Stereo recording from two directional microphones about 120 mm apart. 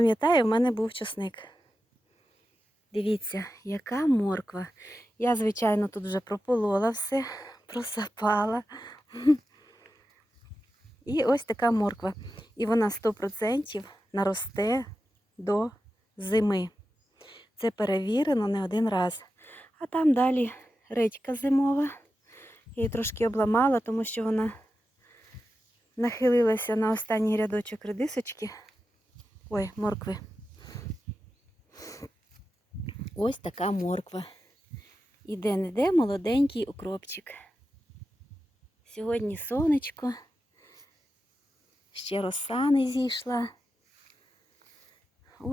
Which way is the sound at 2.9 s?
50° left (ahead or behind).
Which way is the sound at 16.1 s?
40° left (ahead or behind).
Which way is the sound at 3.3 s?
25° left (ahead or behind).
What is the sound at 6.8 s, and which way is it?
Speech, 35° left (ahead or behind).